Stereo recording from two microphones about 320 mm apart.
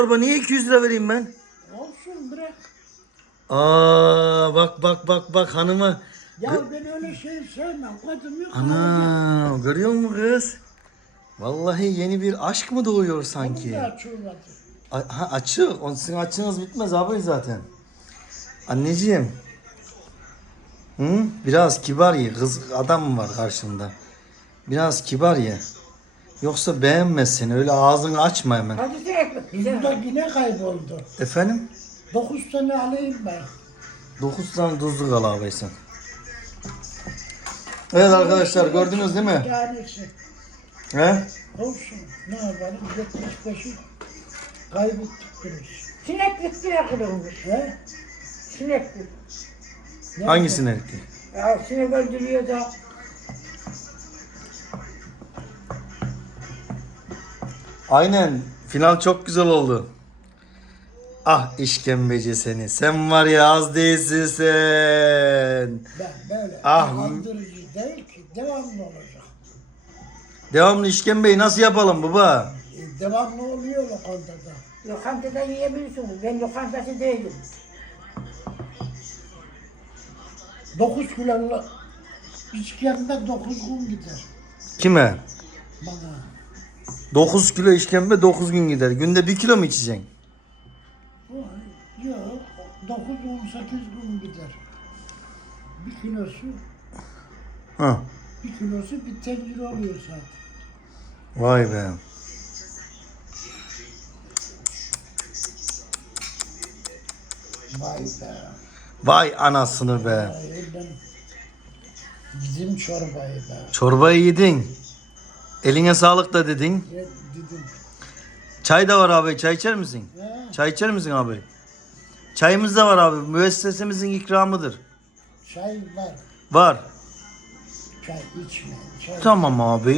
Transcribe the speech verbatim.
Çorba niye iki yüz lira vereyim ben? Olsun bırak. Aa bak bak bak bak hanıma. Ya G- ben öyle şey sevmem. Kadın yok. Ana görüyor musun kız? Vallahi yeni bir aşk mı doğuyor sanki? A- ha açık. Onun sizin açığınız bitmez abi zaten. Anneciğim. Hı? Biraz kibar ye. Kız adam mı var karşında? Biraz kibar ye. Yoksa beğenmezsin. Öyle ağzını açma hemen. Hadi de burada yine kayboldu. Efendim? Dokuz tane alayım ben. Dokuz tane tuzluk al abi sen. Evet arkadaşlar gördünüz değil mi? Tanesi. He? Olsun. Ne yapalım? yetmiş beşi kaybettik biz. Sineklik yine kırılmış. He? Sineklik. Hangi sineklik? Ya sinek öldürüyor da. Aynen. Final çok güzel oldu. Ah işkembeci seni. Sen var ya az değilsin sen. Ben böyle ah. Kandırıcı değil ki. Devamlı olacak. Devamlı işkembeyi nasıl yapalım baba? E, devamlı oluyor lokantada. Lokantada yiyebilirsiniz. Ben lokantası değilim. Dokuz kilo işkembe dokuz gün gider. Kime? Bana. Dokuz kilo işkembe dokuz gün gider. Günde bir kilo mu içeceksin? Yok. Dokuz on sekiz gün gider. Bir kilosu. Ha. Bir kilosu bir tencere oluyor zaten. Vay be. Vay be. Vay anasını be. Bizim çorbayı be. Çorbayı yedin. Eline sağlık da dedin. Evet, dedim. Çay da var abi. Çay içer misin? Ya. Çay içer misin abi? Çayımız da var abi. Müessesemizin ikramıdır. Çay var. Var. Çay içme. Çay tamam abi.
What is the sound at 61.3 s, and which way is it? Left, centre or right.
Speech, centre.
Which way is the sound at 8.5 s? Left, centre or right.
Right.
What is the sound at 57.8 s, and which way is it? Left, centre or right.
Speech, centre.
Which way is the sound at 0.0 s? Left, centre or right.
Centre.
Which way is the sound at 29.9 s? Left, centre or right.
Centre.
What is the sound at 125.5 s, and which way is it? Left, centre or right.
Speech, centre.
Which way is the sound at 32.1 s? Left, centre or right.
Centre.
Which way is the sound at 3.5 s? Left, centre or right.
Centre.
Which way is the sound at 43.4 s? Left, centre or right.
Left.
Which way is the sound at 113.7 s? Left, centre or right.
Centre.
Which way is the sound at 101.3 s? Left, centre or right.
Centre.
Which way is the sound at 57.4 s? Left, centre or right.
Centre.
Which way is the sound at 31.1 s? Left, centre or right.
Centre.